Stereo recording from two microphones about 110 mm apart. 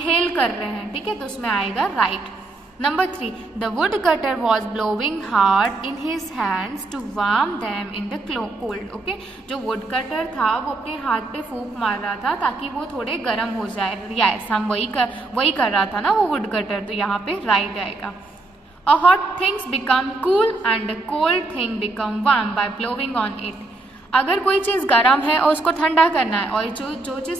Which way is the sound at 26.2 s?
Centre (ahead or behind).